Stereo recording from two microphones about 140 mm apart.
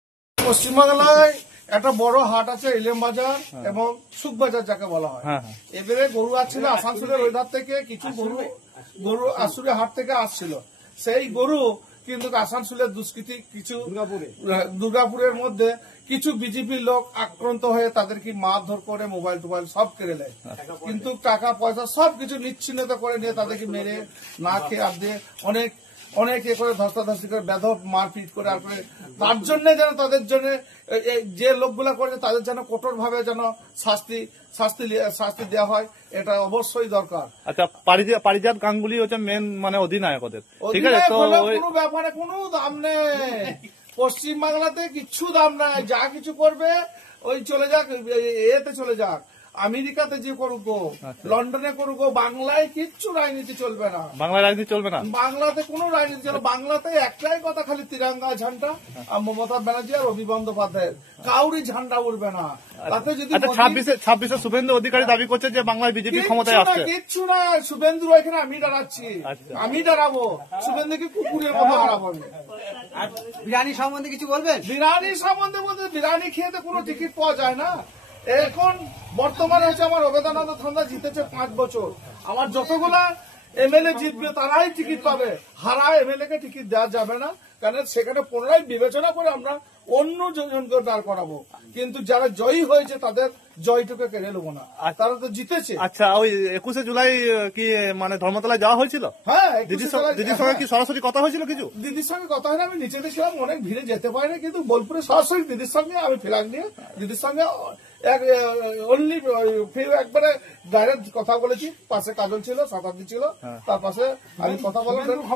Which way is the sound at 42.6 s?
35° right (ahead or behind).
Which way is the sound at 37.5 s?
15° right (ahead or behind).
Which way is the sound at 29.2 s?
25° right (ahead or behind).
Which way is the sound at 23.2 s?
30° right (ahead or behind).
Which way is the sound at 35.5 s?
25° right (ahead or behind).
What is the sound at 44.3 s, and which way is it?
Speech, 35° right (ahead or behind).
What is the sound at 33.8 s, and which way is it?
Speech, 25° right (ahead or behind).